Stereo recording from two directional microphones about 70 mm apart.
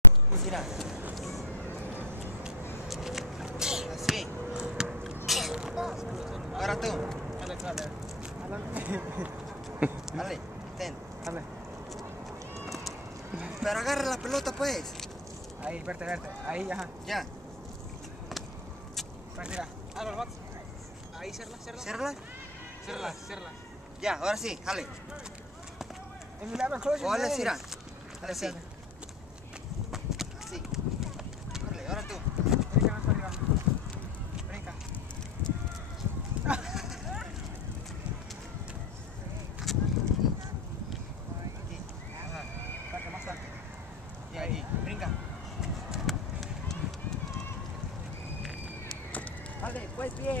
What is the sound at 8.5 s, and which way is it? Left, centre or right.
Speech, right.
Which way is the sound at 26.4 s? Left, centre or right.
Centre.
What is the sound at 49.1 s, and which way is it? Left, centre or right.
Clip-clop, left.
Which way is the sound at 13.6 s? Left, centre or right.
Centre.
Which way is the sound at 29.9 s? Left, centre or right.
Centre.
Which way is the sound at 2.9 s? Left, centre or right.
Centre.